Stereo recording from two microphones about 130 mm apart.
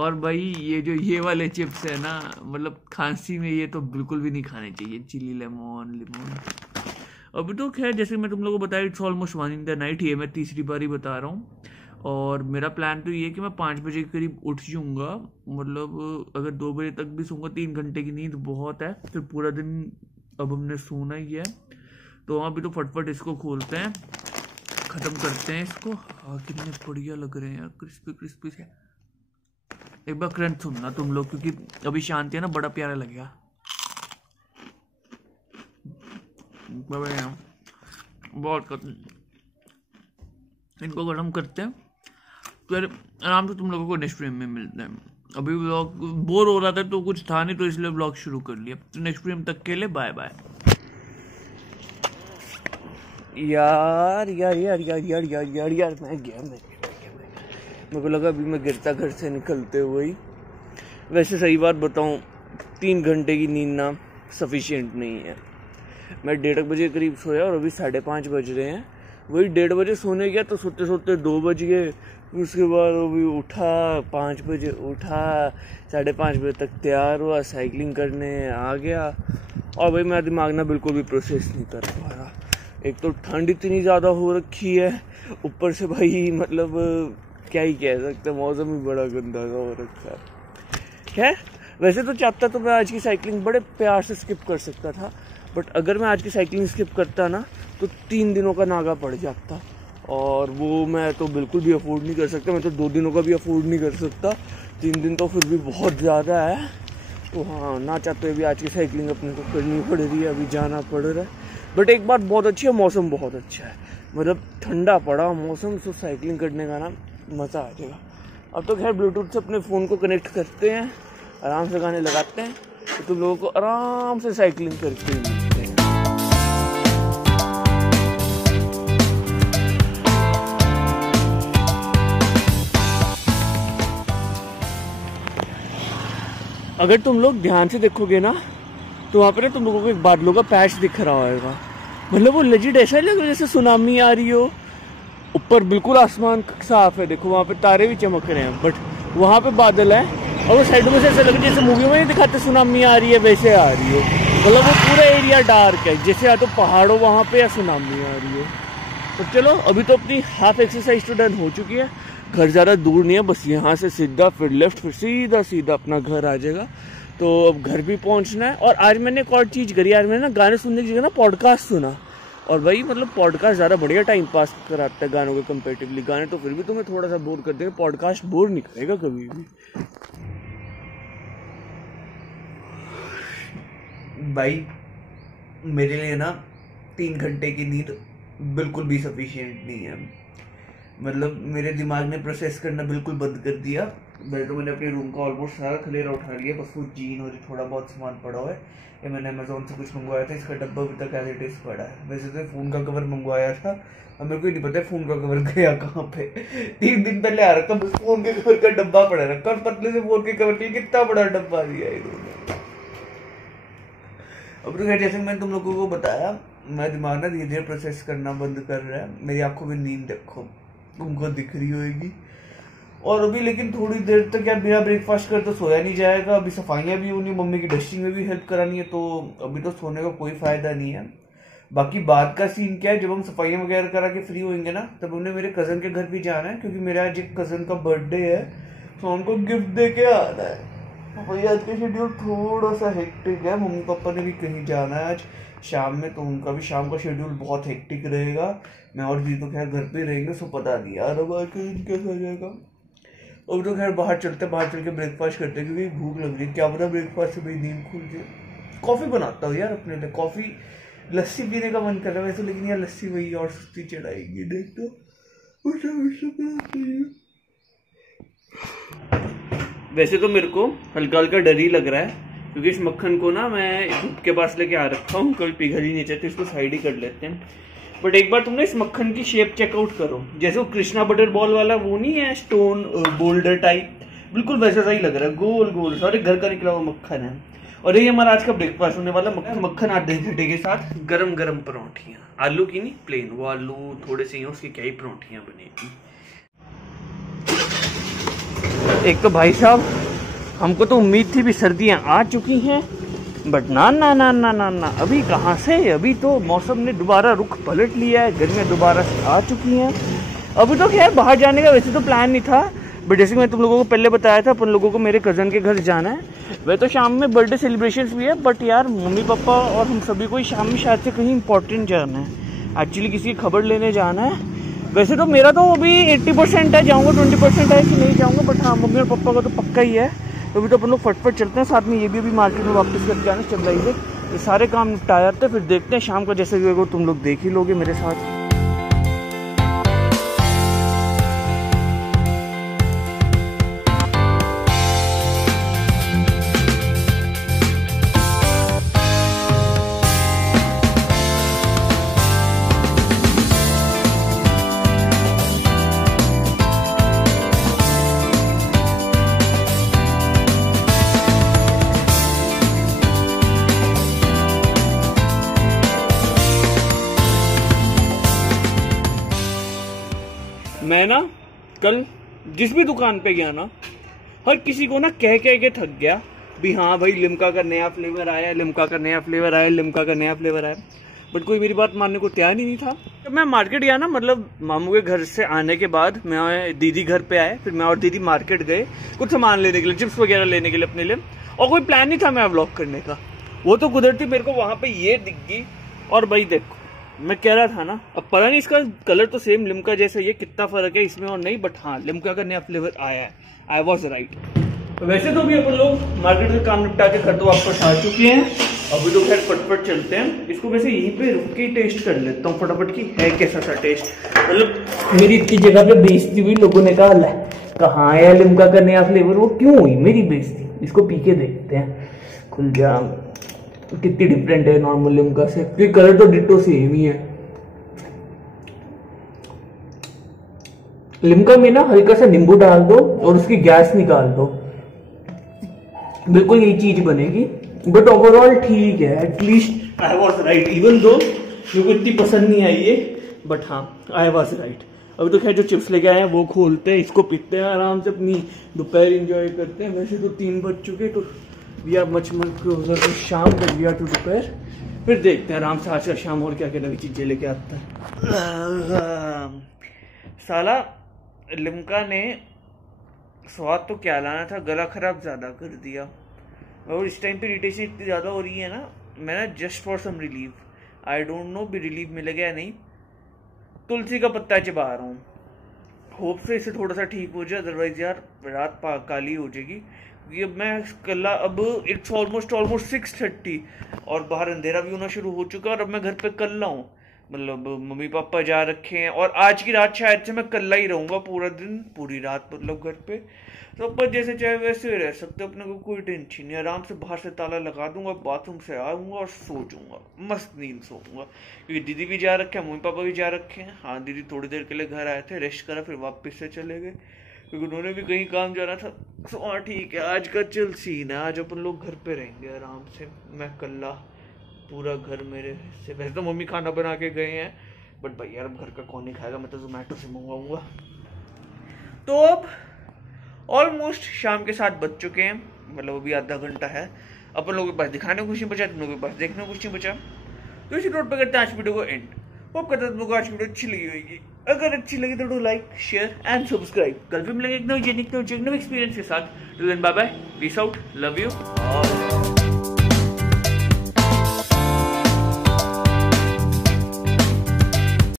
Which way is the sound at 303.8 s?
10° left (ahead or behind).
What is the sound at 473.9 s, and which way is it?
A man's voice, 15° left (ahead or behind).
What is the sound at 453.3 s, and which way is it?
Speech, 35° left (ahead or behind).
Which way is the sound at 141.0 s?
70° left (ahead or behind).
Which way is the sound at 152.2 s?
55° left (ahead or behind).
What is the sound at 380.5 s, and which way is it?
Speech, 50° left (ahead or behind).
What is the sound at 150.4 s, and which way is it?
Speech, 80° left.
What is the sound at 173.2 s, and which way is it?
Speech, 90° left.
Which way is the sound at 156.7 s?
65° left (ahead or behind).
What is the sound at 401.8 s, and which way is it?
A man's voice, 35° left (ahead or behind).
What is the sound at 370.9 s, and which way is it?
Music, 50° left (ahead or behind).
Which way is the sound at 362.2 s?
Centre (ahead or behind).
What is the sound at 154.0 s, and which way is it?
Vehicle, 70° right (ahead or behind).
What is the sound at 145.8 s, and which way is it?
Speech, 25° left (ahead or behind).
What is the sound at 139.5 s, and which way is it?
Speech, 75° left (ahead or behind).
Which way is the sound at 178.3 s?
50° left (ahead or behind).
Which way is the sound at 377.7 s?
65° left (ahead or behind).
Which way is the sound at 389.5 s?
20° left (ahead or behind).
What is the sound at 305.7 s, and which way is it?
Speech, 15° left (ahead or behind).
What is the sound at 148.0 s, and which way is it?
Speech, 70° left (ahead or behind).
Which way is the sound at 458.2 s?
Centre (ahead or behind).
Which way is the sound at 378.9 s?
25° left (ahead or behind).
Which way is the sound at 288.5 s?
20° left (ahead or behind).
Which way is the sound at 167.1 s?
75° left (ahead or behind).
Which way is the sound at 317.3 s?
10° left (ahead or behind).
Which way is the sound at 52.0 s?
55° right (ahead or behind).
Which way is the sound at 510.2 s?
20° left (ahead or behind).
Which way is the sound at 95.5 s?
5° right (ahead or behind).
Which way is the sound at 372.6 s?
50° left (ahead or behind).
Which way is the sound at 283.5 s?
10° left (ahead or behind).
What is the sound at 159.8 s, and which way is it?
Speech, 75° left (ahead or behind).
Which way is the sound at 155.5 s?
50° left (ahead or behind).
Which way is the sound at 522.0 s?
5° left (ahead or behind).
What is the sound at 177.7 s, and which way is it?
Speech, 85° left.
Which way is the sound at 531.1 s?
10° left (ahead or behind).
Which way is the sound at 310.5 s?
20° left (ahead or behind).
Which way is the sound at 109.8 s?
15° right (ahead or behind).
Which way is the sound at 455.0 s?
5° left (ahead or behind).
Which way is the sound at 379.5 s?
30° left (ahead or behind).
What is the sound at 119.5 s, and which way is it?
Speech, 5° right (ahead or behind).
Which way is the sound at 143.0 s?
90° left.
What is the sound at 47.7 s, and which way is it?
A man's voice, centre (ahead or behind).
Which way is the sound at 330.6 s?
15° right (ahead or behind).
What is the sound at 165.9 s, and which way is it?
Speech, 50° left (ahead or behind).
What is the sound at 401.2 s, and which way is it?
Speech, 15° left (ahead or behind).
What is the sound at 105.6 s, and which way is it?
Speech, centre (ahead or behind).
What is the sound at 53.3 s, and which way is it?
Speech, 15° right (ahead or behind).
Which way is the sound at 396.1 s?
20° left (ahead or behind).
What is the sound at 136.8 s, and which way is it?
Speech, 65° left (ahead or behind).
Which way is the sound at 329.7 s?
5° right (ahead or behind).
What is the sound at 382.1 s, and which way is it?
Speech, 50° left (ahead or behind).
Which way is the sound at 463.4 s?
20° left (ahead or behind).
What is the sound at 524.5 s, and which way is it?
A man's voice, 10° left (ahead or behind).